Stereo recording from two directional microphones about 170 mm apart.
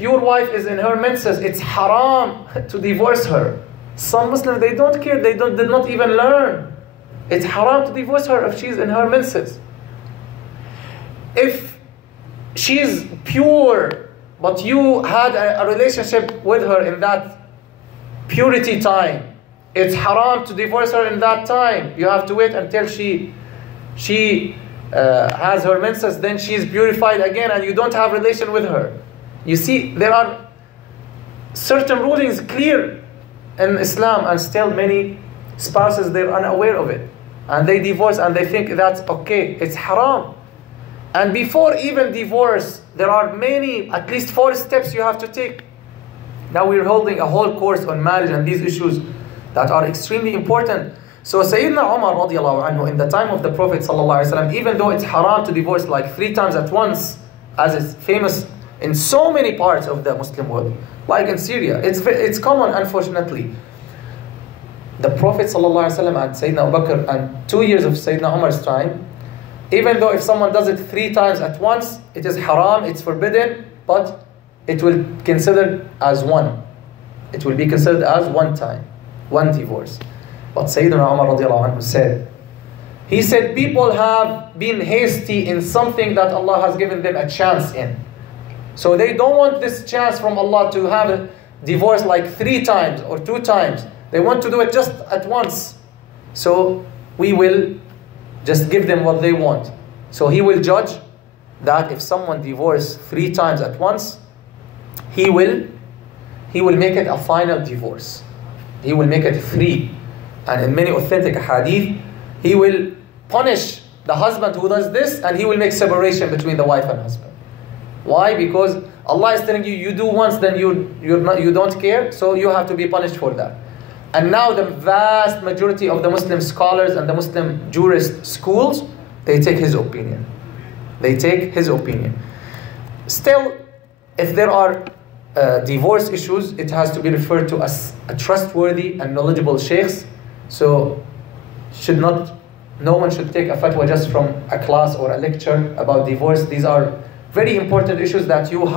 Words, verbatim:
Your wife is in her menses. It's haram to divorce her. Some Muslims, they don't care. They don't, did not even learn. It's haram to divorce her if she's in her menses. If she's pure, but you had a, a relationship with her in that purity time, it's haram to divorce her in that time. You have to wait until she, she uh, has her menses, then she's purified again, and you don't have relation with her. You see, there are certain rulings clear in Islam, and still many spouses, they're unaware of it. And they divorce and they think that's okay. It's haram. And before even divorce, there are many, at least four steps you have to take. Now we're holding a whole course on marriage and these issues that are extremely important. So Sayyidina Umar radiallahu anhu, in the time of the Prophet sallallahu alaihi wasallam, even though it's haram to divorce like three times at once, as is famous in so many parts of the Muslim world, like in Syria, it's, it's common, unfortunately. The Prophet sallallahu alaihi wasallam and Sayyidina Abu Bakr and two years of Sayyidina Umar's time, even though if someone does it three times at once, it is haram, it's forbidden, but it will be considered as one. It will be considered as one time, one divorce. But Sayyidina Umar radiallahu anhu said, he said, people have been hasty in something that Allah has given them a chance in. So they don't want this chance from Allah to have a divorce like three times or two times. They want to do it just at once. So we will just give them what they want. So he will judge that if someone divorces three times at once, he will, he will make it a final divorce. He will make it three. And in many authentic hadith, he will punish the husband who does this, and he will make separation between the wife and husband. Why? Because Allah is telling you, you do once, then you, you're not, you don't care, so you have to be punished for that. And now the vast majority of the Muslim scholars and the Muslim jurist schools, they take his opinion. They take his opinion. Still, if there are uh, divorce issues, it has to be referred to as a trustworthy and knowledgeable sheikhs. So should not, no one should take a fatwa just from a class or a lecture about divorce. These are very important issues that you have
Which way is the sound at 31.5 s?
5° left (ahead or behind).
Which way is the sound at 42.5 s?
10° left (ahead or behind).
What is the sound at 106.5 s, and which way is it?
A man's voice, 10° left (ahead or behind).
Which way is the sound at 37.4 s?
5° left (ahead or behind).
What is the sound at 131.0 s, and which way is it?
A man's voice, 10° left (ahead or behind).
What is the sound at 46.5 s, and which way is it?
Speech, 10° left (ahead or behind).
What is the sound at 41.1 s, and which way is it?
Speech, 10° left (ahead or behind).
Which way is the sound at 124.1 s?
5° left (ahead or behind).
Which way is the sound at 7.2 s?
5° left (ahead or behind).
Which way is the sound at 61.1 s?
Centre (ahead or behind).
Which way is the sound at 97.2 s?
10° left (ahead or behind).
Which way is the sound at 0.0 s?
5° left (ahead or behind).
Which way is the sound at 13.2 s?
10° left (ahead or behind).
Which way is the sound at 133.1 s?
15° left (ahead or behind).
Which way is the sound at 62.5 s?
20° left (ahead or behind).